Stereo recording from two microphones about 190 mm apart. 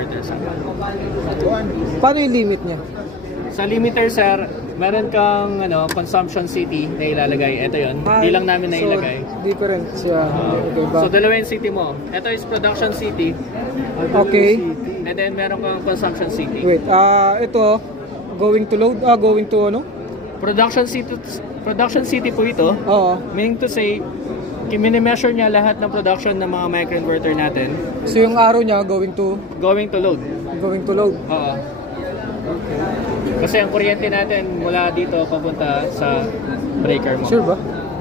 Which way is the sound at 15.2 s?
50° left (ahead or behind).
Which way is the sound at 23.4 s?
45° left (ahead or behind).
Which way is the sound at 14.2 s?
25° right (ahead or behind).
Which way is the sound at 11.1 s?
50° left (ahead or behind).